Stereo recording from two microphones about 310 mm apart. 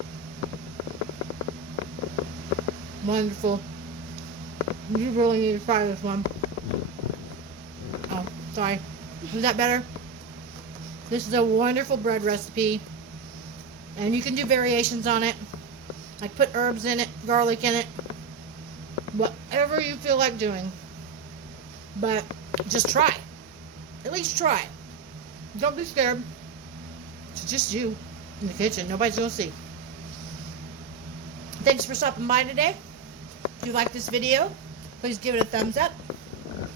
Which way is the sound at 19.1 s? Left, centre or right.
Right.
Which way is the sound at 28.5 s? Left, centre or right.
Centre.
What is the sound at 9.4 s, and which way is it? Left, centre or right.
Speech, centre.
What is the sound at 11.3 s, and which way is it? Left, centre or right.
Speech, right.